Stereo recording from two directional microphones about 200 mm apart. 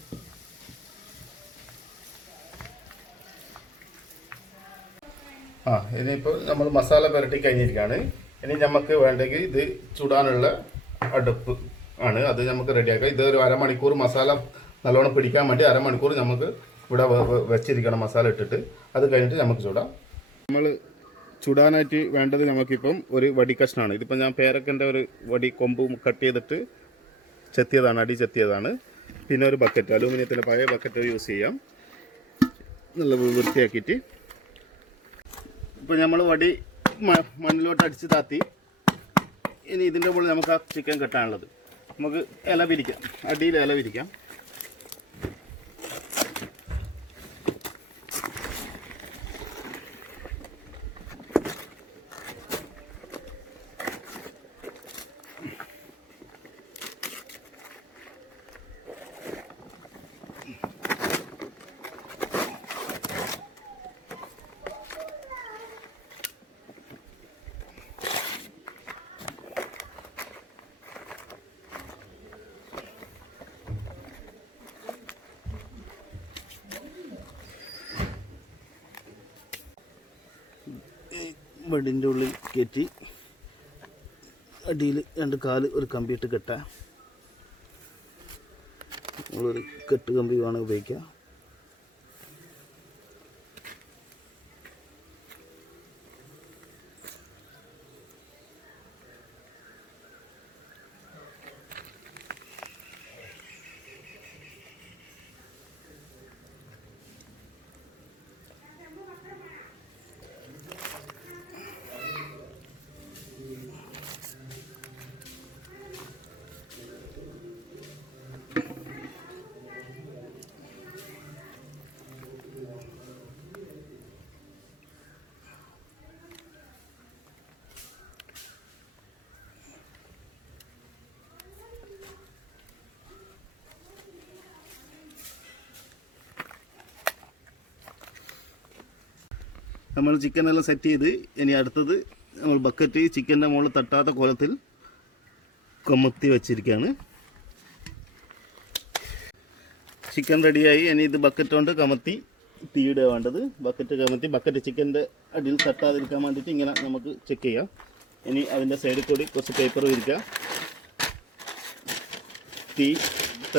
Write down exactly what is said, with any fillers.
ആ ഇനിയിപ്പോൾ നമ്മൾ മസാല പുരട്ടി കഴിഞ്ഞിരിക്കുകയാണ്. ഇനി നമുക്ക് വേണ്ടെങ്കിൽ ഇത് ചുടാനുള്ള അടുപ്പ് ആണ്, അത് നമുക്ക് റെഡിയാക്കാം. ഇത് ഒരു അരമണിക്കൂർ മസാല നല്ലോണം പിടിക്കാൻ വേണ്ടി അരമണിക്കൂർ നമുക്ക് ഇവിടെ വെച്ചിരിക്കണം മസാല ഇട്ടിട്ട്. അത് കഴിഞ്ഞിട്ട് നമുക്ക് ചുടാം. നമ്മൾ ചുടാനായിട്ട് വേണ്ടത് നമുക്കിപ്പം ഒരു വടി കഷ്ണമാണ്. ഇതിപ്പം ഞാൻ പേരക്കൻ്റെ ഒരു വടി കൊമ്പ് കട്ട് ചെയ്തിട്ട് ചെത്തിയതാണ്, അടി ചെത്തിയതാണ്. പിന്നെ ഒരു ബക്കറ്റ്, അലൂമിനിയത്തിൻ്റെ പഴയ ബക്കറ്റ് യൂസ് ചെയ്യാം, നല്ല വൃത്തിയാക്കിയിട്ട്. ഇപ്പോൾ നമ്മൾ വടി മണ്ണിലോട്ട് അടിച്ച് താത്തി. ഇനി ഇതിൻ്റെ മുകളിൽ നമുക്ക് ആ ചിക്കൻ കെട്ടാനുള്ളത്. നമുക്ക് ഇല വിരിക്കാം, അടിയിൽ ഇല വിരിക്കാം. ബെഡിൻ്റെ ഉള്ളിൽ കയറ്റി അടിയിൽ രണ്ട് കാല് ഒരു കമ്പിയിട്ട് കെട്ടാം. നമ്മളൊരു കെട്ട് കമ്പി വേണം ഉപയോഗിക്കുക. നമ്മൾ ചിക്കനെല്ലാം സെറ്റ് ചെയ്ത് ഇനി അടുത്തത് നമ്മൾ ബക്കറ്റ് ചിക്കൻ്റെ മുകളിൽ തട്ടാത്ത കോലത്തിൽ കമത്തി വെച്ചിരിക്കുകയാണ്. ചിക്കൻ റെഡിയായി. ഇനി ഇത് ബക്കറ്റ് കൊണ്ട് കമത്തി തീയിടുക വേണ്ടത്. ബക്കറ്റ് കമത്തി ബക്കറ്റ് ചിക്കൻ്റെ അടിയിൽ തട്ടാതിരിക്കാൻ വേണ്ടിയിട്ട് ഇങ്ങനെ നമുക്ക് ചെക്ക് ചെയ്യാം. ഇനി അതിൻ്റെ സൈഡിൽ കൂടി കുറച്ച് പേപ്പർ വിരിക്കുക. തീ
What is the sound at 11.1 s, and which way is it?
A man's voice, 5° left (ahead or behind).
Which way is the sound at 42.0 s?
50° left (ahead or behind).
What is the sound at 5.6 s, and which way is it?
A man's voice, 20° left (ahead or behind).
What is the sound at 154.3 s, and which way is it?
Speech, 35° left (ahead or behind).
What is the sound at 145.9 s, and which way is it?
Speech, 50° left (ahead or behind).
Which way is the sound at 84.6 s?
20° left (ahead or behind).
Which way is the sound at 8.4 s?
10° left (ahead or behind).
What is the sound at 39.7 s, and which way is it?
Speech, 50° left (ahead or behind).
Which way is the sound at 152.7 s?
20° left (ahead or behind).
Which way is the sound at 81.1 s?
25° left (ahead or behind).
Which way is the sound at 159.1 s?
50° left (ahead or behind).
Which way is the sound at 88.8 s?
25° right (ahead or behind).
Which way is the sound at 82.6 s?
25° left (ahead or behind).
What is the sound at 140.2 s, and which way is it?
A man's voice, 60° left (ahead or behind).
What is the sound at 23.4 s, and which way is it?
A man's voice, 35° left (ahead or behind).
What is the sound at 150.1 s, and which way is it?
A man's voice, 55° left (ahead or behind).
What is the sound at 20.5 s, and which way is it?
Speech, 35° left (ahead or behind).